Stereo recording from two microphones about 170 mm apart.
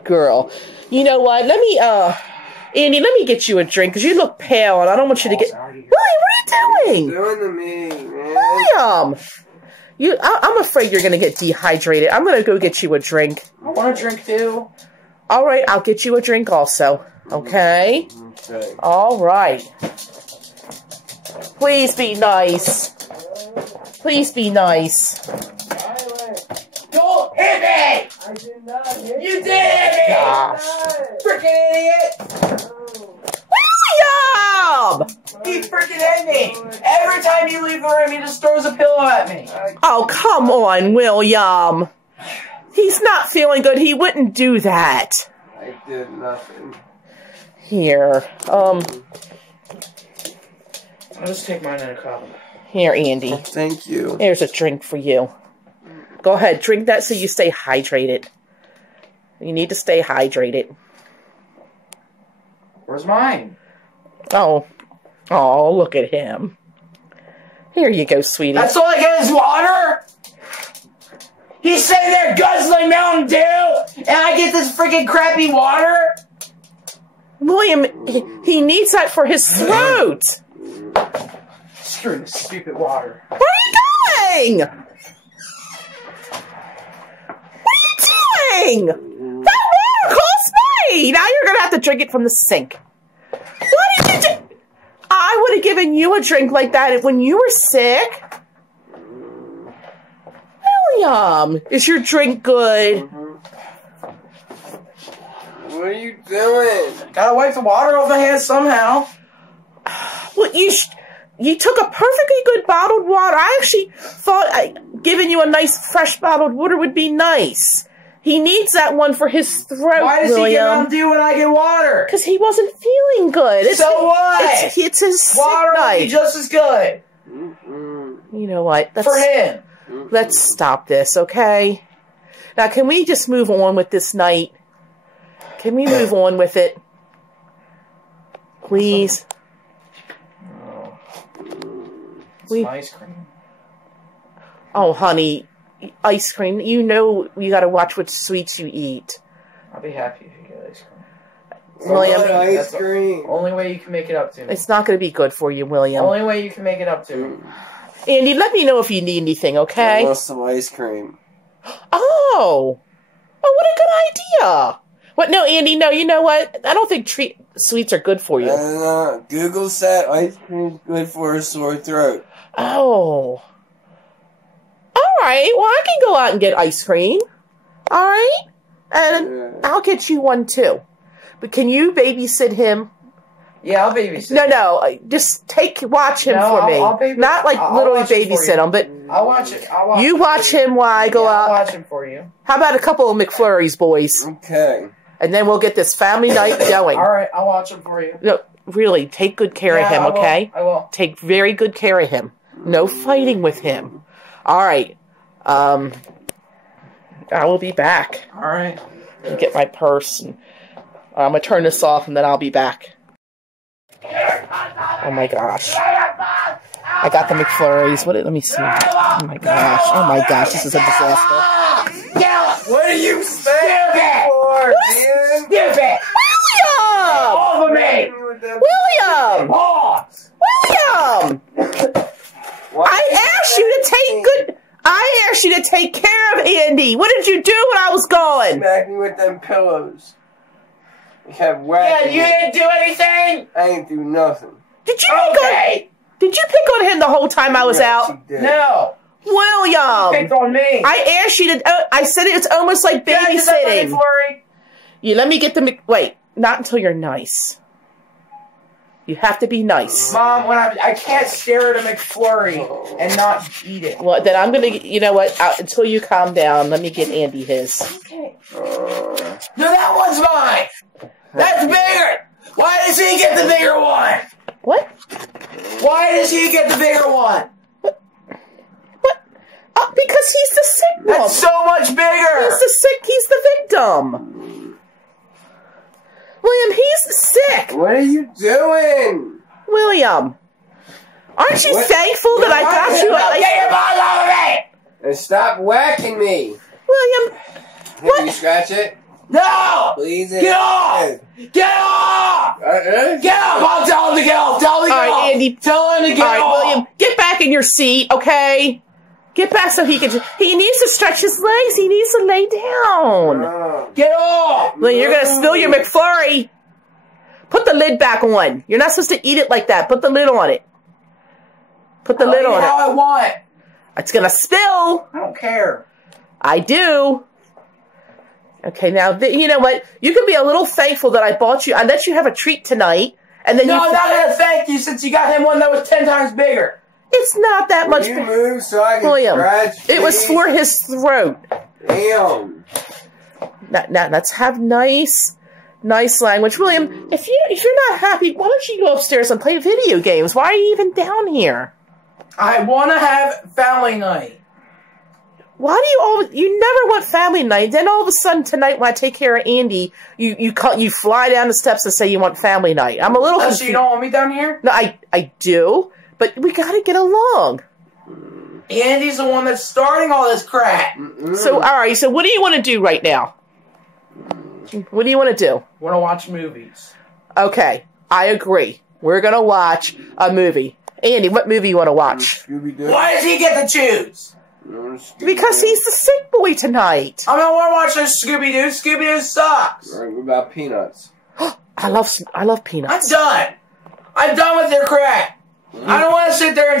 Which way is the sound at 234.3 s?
15° right (ahead or behind).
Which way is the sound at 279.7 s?
20° right (ahead or behind).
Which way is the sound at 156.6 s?
10° left (ahead or behind).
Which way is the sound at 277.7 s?
20° right (ahead or behind).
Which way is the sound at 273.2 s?
80° left.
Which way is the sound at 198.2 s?
15° right (ahead or behind).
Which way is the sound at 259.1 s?
15° right (ahead or behind).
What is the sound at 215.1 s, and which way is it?
Speech, 15° left (ahead or behind).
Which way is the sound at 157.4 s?
20° right (ahead or behind).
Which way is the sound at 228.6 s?
10° left (ahead or behind).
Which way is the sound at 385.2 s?
15° right (ahead or behind).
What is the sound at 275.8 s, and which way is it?
Speech, 50° left (ahead or behind).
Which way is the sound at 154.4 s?
15° right (ahead or behind).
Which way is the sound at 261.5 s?
20° left (ahead or behind).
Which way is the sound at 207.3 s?
5° left (ahead or behind).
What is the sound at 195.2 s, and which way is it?
Speech, 20° right (ahead or behind).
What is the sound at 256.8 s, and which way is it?
Speech, 15° right (ahead or behind).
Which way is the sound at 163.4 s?
5° right (ahead or behind).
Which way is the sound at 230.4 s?
10° left (ahead or behind).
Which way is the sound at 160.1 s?
20° right (ahead or behind).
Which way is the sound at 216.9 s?
25° left (ahead or behind).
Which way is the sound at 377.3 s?
20° right (ahead or behind).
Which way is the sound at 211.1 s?
5° left (ahead or behind).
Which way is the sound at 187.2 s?
20° right (ahead or behind).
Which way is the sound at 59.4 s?
15° right (ahead or behind).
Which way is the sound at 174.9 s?
5° right (ahead or behind).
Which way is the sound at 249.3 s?
15° right (ahead or behind).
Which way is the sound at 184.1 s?
15° right (ahead or behind).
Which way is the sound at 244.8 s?
15° right (ahead or behind).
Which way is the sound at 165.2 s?
10° right (ahead or behind).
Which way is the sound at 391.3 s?
20° right (ahead or behind).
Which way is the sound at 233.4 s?
15° right (ahead or behind).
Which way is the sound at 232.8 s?
15° right (ahead or behind).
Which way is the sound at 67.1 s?
15° right (ahead or behind).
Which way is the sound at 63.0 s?
55° left (ahead or behind).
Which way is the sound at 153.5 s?
5° right (ahead or behind).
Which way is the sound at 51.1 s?
75° left (ahead or behind).